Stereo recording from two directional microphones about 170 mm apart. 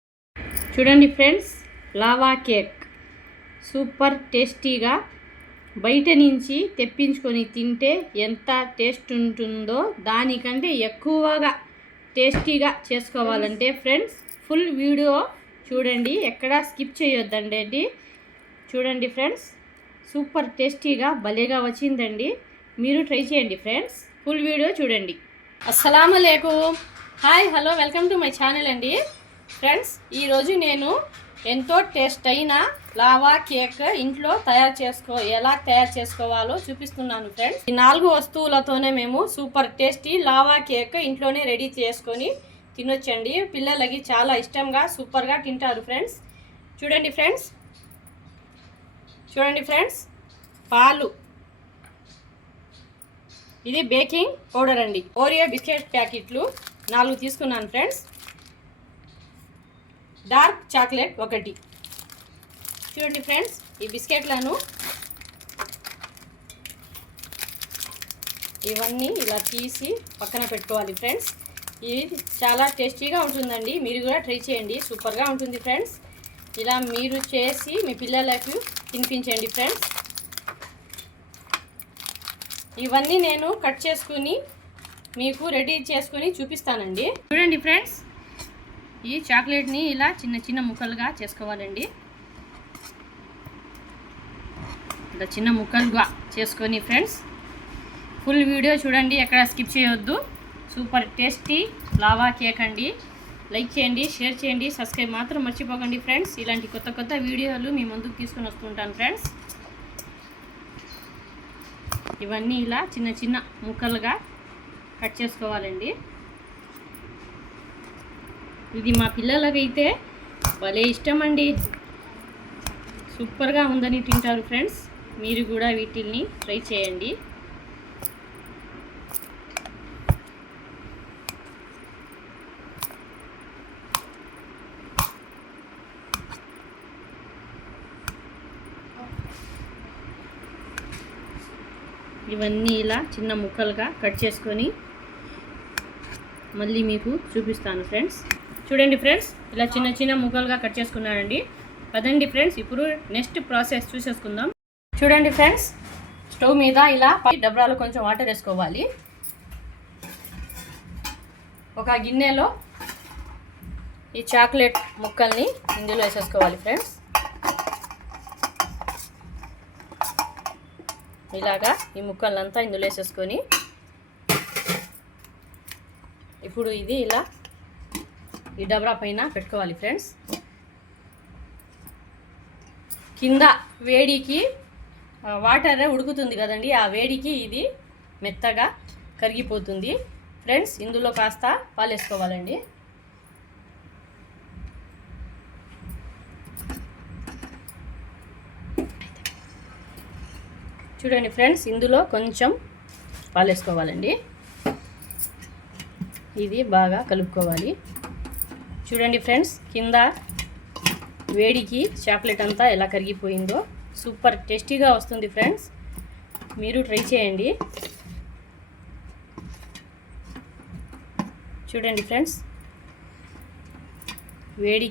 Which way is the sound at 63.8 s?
45° left (ahead or behind).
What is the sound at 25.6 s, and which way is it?
A woman's voice, 40° left (ahead or behind).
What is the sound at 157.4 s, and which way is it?
Speech, 50° left (ahead or behind).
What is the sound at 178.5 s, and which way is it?
Speech, 50° left (ahead or behind).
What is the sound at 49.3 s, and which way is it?
A woman's voice, 35° left (ahead or behind).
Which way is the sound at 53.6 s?
45° left (ahead or behind).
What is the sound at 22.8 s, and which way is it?
A woman's voice, 10° left (ahead or behind).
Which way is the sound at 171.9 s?
35° left (ahead or behind).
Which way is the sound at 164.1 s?
40° left (ahead or behind).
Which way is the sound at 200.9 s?
60° left (ahead or behind).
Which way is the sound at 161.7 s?
60° left (ahead or behind).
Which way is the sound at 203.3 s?
55° left (ahead or behind).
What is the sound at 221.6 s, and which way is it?
Speech, 40° left (ahead or behind).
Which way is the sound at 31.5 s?
40° left (ahead or behind).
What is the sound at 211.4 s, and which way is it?
Speech, 50° left (ahead or behind).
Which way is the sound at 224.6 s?
45° left (ahead or behind).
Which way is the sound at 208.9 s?
50° left (ahead or behind).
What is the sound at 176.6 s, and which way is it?
Speech, 35° left (ahead or behind).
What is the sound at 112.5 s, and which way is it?
A woman's voice, 10° right (ahead or behind).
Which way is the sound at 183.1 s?
55° left (ahead or behind).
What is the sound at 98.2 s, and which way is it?
A woman's voice, centre (ahead or behind).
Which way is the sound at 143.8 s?
15° right (ahead or behind).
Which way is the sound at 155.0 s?
55° left (ahead or behind).